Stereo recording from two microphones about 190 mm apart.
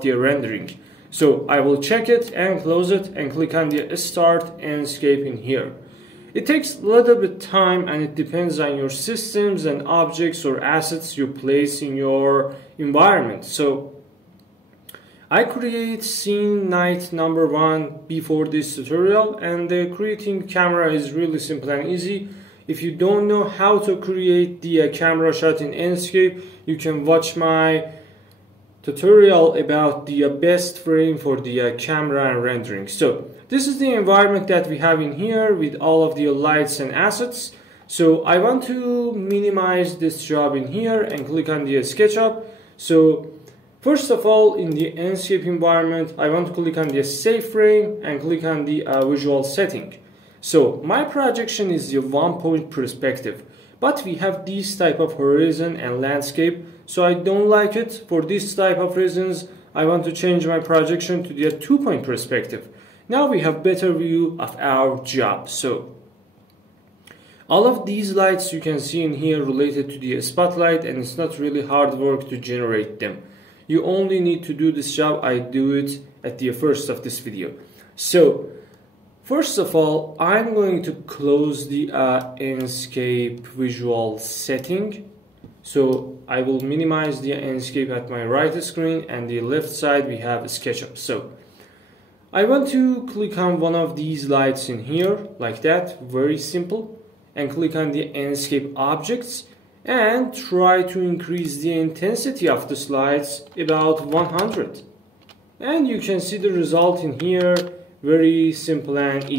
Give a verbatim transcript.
the rendering. So I will check it and close it and click on the Start Enscape in here. It takes a little bit time and it depends on your systems and objects or assets you place in your environment. So I create scene night number one before this tutorial, and the creating camera is really simple and easy. If you don't know how to create the uh, camera shot in Enscape, you can watch my tutorial about the uh, best frame for the uh, camera and rendering. So this is the environment that we have in here with all of the lights and assets. So I want to minimize this job in here and click on the SketchUp. So first of all, in the Enscape environment, I want to click on the Save Frame and click on the uh, Visual Setting. So my projection is the one point perspective, but we have this type of horizon and landscape, so I don't like it. For this type of reasons, I want to change my projection to the two point perspective. Now we have better view of our job. So all of these lights you can see in here related to the spotlight, and it's not really hard work to generate them. You only need to do this job. I do it at the first of this video. So first of all, I'm going to close the uh, Enscape visual setting. So I will minimize the Enscape at my right screen, and the left side we have SketchUp. So I want to click on one of these lights in here, like that, very simple, and click on the Enscape objects and try to increase the intensity of the lights about one hundred. And you can see the result in here, very simple and easy.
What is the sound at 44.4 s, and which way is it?
Speech, 15° right (ahead or behind).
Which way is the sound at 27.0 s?
15° right (ahead or behind).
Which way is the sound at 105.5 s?
20° right (ahead or behind).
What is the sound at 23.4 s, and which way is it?
Speech, 15° right (ahead or behind).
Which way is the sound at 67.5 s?
15° right (ahead or behind).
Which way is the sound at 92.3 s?
15° right (ahead or behind).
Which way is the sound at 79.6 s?
20° right (ahead or behind).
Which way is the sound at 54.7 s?
20° right (ahead or behind).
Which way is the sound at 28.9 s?
20° right (ahead or behind).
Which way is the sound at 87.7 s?
20° right (ahead or behind).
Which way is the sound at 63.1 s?
20° right (ahead or behind).